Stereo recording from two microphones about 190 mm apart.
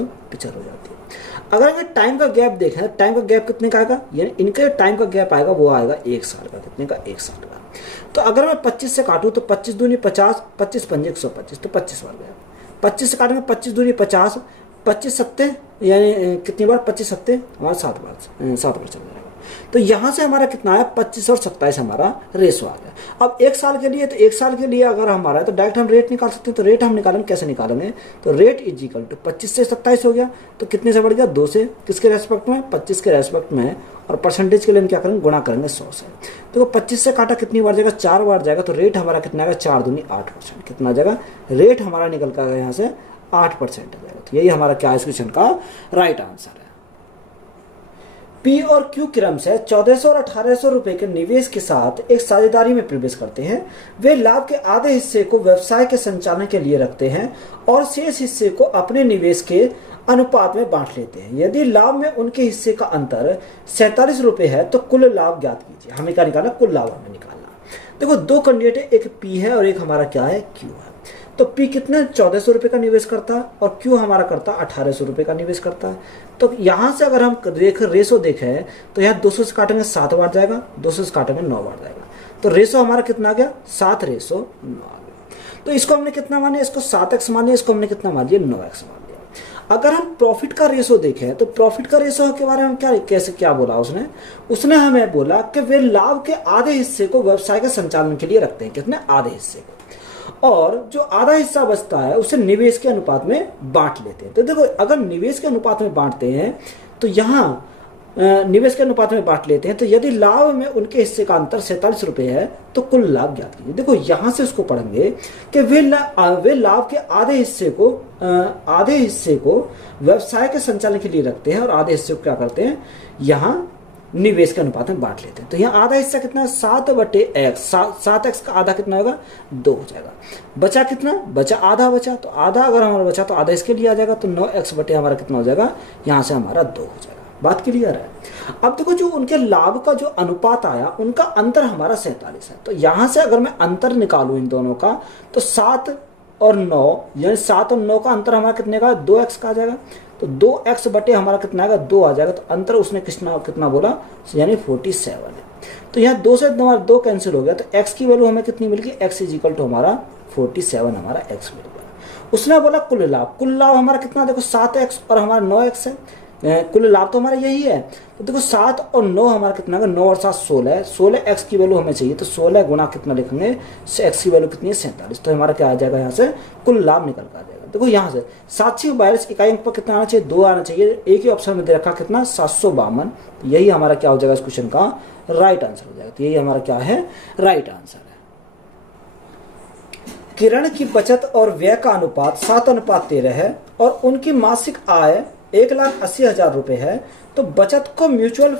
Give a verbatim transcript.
Picture हो जाती है। अगर अगर टाइम का गैप देखें, टाइम का गैप कितने का आएगा, यानी इनका टाइम का गैप आएगा वो आएगा एक साल का। कितने का, एक साल का। तो अगर मैं पच्चीस से काटूँ तो पच्चीस दूनी पचास, पच्चीस पंजे एक सौ पच्चीस, तो पच्चीस बार गया। पच्चीस से काटेंगे पच्चीस दूनी पचास, पच्चीस सत्ते यानी कितनी बार, पच्चीस सत्ते हमारा सात बार, सात बार चल जाएगा। तो यहाँ से हमारा कितना आया, पच्चीस और सत्ताईस हमारा रेशो आ गया। अब एक साल के लिए, तो एक साल के लिए अगर हमारा है तो डायरेक्ट हम रेट निकाल सकते हैं। तो रेट हम निकालेंगे, कैसे निकालेंगे, तो रेट इज इक्वल टू पच्चीस से सत्ताईस हो गया, तो कितने से बढ़ गया, दो से, किसके रेस्पेक्ट में, पच्चीस के रेस्पेक्ट में, और परसेंटेज के लिए हम क्या करेंगे, गुणा करेंगे सौ से। तो पच्चीस से काटा कितनी बार जाएगा, चार बार जाएगा, तो रेट हमारा कितना आएगा, चार दूनी आठ परसेंट। कितना आ जाएगा, रेट हमारा निकल कर आएगा यहाँ से आठ परसेंट आ जाएगा। तो यही हमारा क्या इस क्वेश्चन का राइट आंसर है। पी और क्यू क्रम से चौदह सौ और अठारह सौ रुपए के निवेश के साथ एक साझेदारी में प्रवेश करते हैं। वे लाभ के आधे हिस्से को व्यवसाय के संचालन के लिए रखते हैं और शेष हिस्से को अपने निवेश के अनुपात में बांट लेते हैं। यदि लाभ में उनके हिस्से का अंतर सैंतालीस रुपए है तो कुल लाभ ज्ञात कीजिए। हमें क्या निकालना, कुल लाभ हमें निकालना। देखो दो कैंडिडेट है, एक पी है और एक हमारा क्या है, क्यू है। तो पी कितना चौदह सौ रुपये का निवेश करता है और क्यू हमारा करता अठारह सौ रुपये का निवेश करता है। तो यहाँ से अगर हम देख रेशो देखें तो यहाँ दो सौ से काटेंगे सात बार जाएगा, दो सौ से काटेंगे नौ बार जाएगा। तो रेशो हमारा कितना आ गया, सात रेशो नौ आ गया। तो इसको हमने कितना माने, इसको सात एक्स माने, इसको हमने कितना मान लिया, नौ एक्स मान लिया। अगर हम प्रॉफिट का रेशो देखें तो प्रॉफिट का रेशो के बारे में क्या कैसे क्या बोला उसने उसने हमें बोला कि वे लाभ के आधे हिस्से को व्यवसाय के संचालन के लिए रखते हैं। कितने, आधे हिस्से को, और जो आधा हिस्सा बचता है उसे निवेश के अनुपात में बांट लेते हैं। तो देखो अगर निवेश के अनुपात में बांटते हैं तो यहाँ निवेश के अनुपात में बांट लेते हैं, तो यदि लाभ में उनके हिस्से का अंतर सैंतालीस रुपए है तो कुल लाभ ज्ञात कीजिए। देखो यहाँ से उसको पढ़ेंगे कि वे ला, वे लाभ के आधे हिस्से को आधे हिस्से को व्यवसाय के संचालन के लिए रखते हैं और आधे हिस्से को क्या करते हैं, यहाँ निवेश के अनुपात में बांट लेते हैं। तो यहाँ आधा हिस्सा कितना है, सात बटे एक्स, सात एक्स का आधा कितना होगा, दो हो जाएगा। बचा कितना, बचा आधा बचा, तो आधा अगर हमारा बचा तो आधा इसके लिए आ जाएगा, तो नौ एक्स बटे हमारा कितना हो जाएगा, यहाँ से हमारा दो हो जाएगा। बात क्लियर है। अब देखो जो उनके लाभ का जो अनुपात आया उनका अंतर हमारा सैंतालीस है। तो यहाँ से अगर मैं अंतर निकालूं इन दोनों का तो सात और नौ यानी सात और नौ का अंतर हमारा कितने का, दो एक्स का आ जाएगा। तो दो एक्स बटे हमारा कितना आएगा, दो आ जाएगा। तो अंतर उसने कितना कितना बोला, यानी फोर्टी सेवन है। तो यहाँ दो से हमारा दो कैंसिल हो गया, तो एक्स की वैल्यू हमें कितनी मिल गई, एक्स इज इक्वल टू हमारा फोर्टी सेवन हमारा एक्स मिल गया। उसने बोला कुल लाभ, कुल लाभ हमारा कितना, देखो सात एक्स और हमारा नौ एक्स है, कुल लाभ तो हमारा यही है। तो देखो सात और नौ हमारा कितना है, नौ और सात सोलह है, सोलह एक्स की वैल्यू हमें चाहिए, तो सोलह गुना कितना लिखेंगे, एक्स की वैल्यू कितनी है, सैंतालीस। तो हमारा क्या आ जाएगा, यहाँ से कुल लाभ निकल कर आ जाएगा। देखो यहाँ से सात सौ बयालीस इकाई अंक पर कितना आना चाहिए, दो आना चाहिए। एक ही ऑप्शन में दे रखा कितना, सात सौ बावन। यही हमारा क्या हो जाएगा, इस क्वेश्चन का राइट आंसर हो जाएगा। तो यही हमारा क्या है, राइट आंसर है। किरण की बचत और व्यय का अनुपात सात अनुपात तेरह है और उनकी मासिक आय एक लाख अस्सी हजार रुपए है। तो बचत को म्यूचुअल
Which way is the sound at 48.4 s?
65° left (ahead or behind).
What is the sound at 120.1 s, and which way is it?
Speech, 60° left (ahead or behind).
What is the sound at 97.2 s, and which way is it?
Speech, 60° left (ahead or behind).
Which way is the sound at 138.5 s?
55° left (ahead or behind).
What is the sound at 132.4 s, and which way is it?
Speech, 50° left (ahead or behind).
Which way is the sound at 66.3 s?
65° left (ahead or behind).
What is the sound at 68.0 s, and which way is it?
A woman's voice, 60° left (ahead or behind).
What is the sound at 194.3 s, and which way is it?
Speech, 55° left (ahead or behind).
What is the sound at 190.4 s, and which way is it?
Speech, 65° left (ahead or behind).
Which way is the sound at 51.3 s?
55° left (ahead or behind).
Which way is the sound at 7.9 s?
50° left (ahead or behind).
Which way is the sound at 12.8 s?
50° left (ahead or behind).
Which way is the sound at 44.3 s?
45° left (ahead or behind).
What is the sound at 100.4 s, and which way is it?
Speech, 55° left (ahead or behind).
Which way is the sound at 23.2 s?
45° left (ahead or behind).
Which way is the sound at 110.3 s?
55° left (ahead or behind).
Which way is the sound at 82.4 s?
55° left (ahead or behind).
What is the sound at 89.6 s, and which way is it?
Speech, 60° left (ahead or behind).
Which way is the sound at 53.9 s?
60° left (ahead or behind).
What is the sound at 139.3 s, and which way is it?
Speech, 45° left (ahead or behind).